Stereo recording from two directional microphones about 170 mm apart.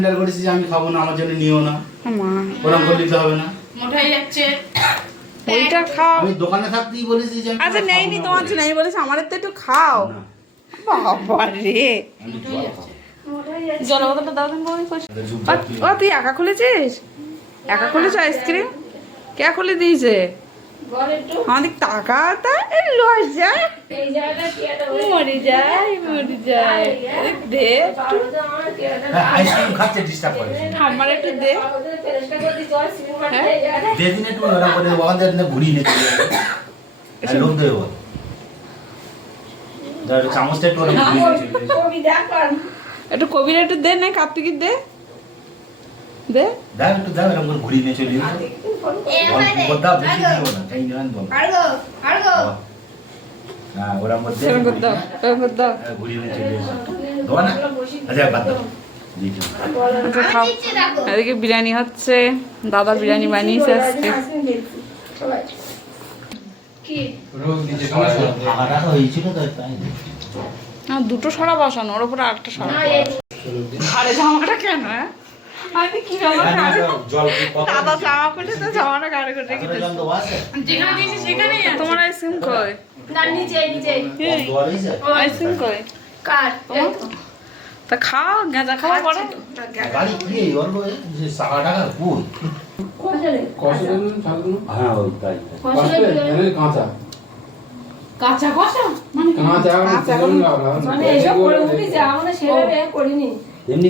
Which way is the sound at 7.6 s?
5° right (ahead or behind).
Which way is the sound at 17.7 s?
5° right (ahead or behind).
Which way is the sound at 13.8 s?
30° right (ahead or behind).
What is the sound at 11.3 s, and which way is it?
A woman's voice, 10° right (ahead or behind).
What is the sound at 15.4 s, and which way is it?
A woman's voice, 10° right (ahead or behind).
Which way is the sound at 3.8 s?
55° right (ahead or behind).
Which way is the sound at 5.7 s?
Centre (ahead or behind).